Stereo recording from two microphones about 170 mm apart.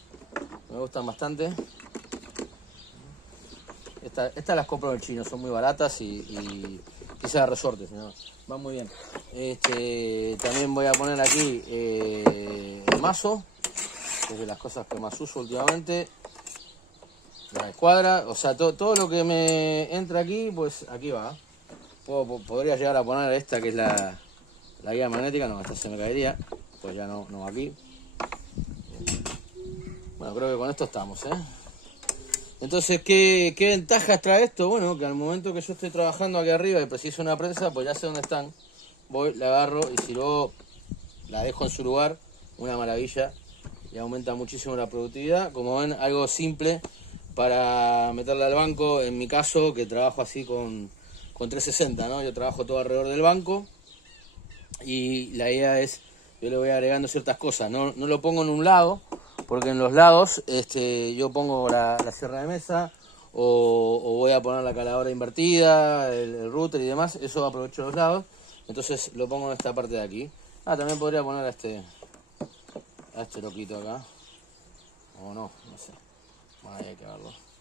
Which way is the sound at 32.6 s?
35° left (ahead or behind).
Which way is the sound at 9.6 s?
15° left (ahead or behind).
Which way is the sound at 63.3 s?
35° left (ahead or behind).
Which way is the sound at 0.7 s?
30° left (ahead or behind).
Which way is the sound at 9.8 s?
30° left (ahead or behind).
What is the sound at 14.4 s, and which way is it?
Speech, 25° left (ahead or behind).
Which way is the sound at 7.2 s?
25° left (ahead or behind).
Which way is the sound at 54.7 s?
45° left (ahead or behind).